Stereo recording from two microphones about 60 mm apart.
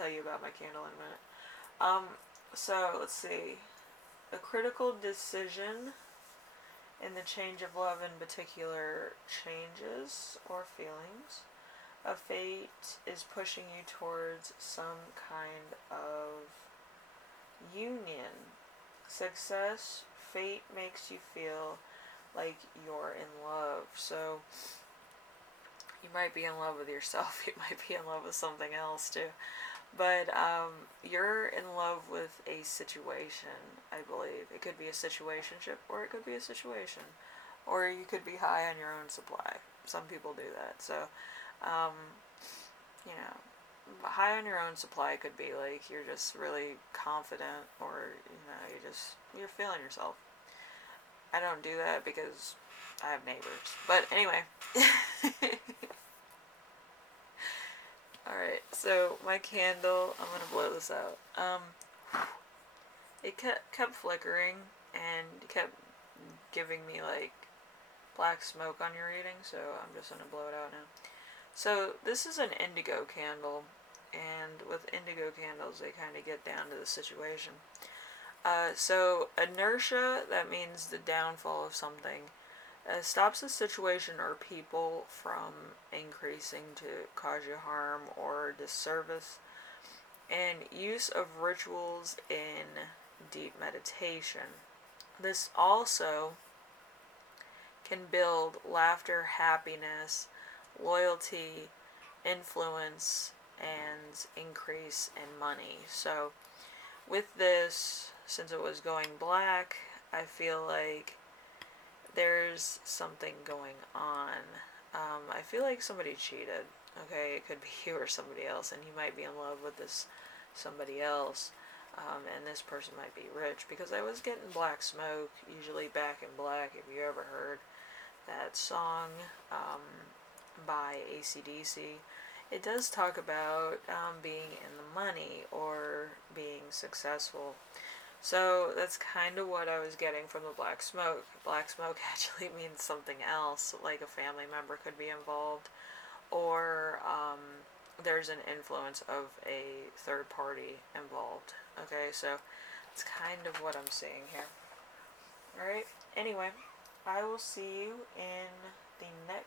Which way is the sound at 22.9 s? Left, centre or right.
Left.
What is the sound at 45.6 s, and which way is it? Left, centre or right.
Speech, left.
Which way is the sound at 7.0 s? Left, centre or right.
Left.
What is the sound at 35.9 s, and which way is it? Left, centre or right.
Speech, left.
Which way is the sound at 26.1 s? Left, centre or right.
Left.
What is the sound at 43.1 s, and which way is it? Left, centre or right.
Speech, left.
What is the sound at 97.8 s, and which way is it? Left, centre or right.
Speech, left.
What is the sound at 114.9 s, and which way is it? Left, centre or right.
Speech, left.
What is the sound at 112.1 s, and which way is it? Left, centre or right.
Speech, left.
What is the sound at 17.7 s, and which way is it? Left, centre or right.
Speech, left.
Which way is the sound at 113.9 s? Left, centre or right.
Left.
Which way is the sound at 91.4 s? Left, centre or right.
Left.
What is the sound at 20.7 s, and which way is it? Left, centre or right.
Speech, left.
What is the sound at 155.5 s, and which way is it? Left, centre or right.
Speech, left.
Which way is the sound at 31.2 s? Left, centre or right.
Left.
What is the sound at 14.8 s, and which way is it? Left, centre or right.
Speech, left.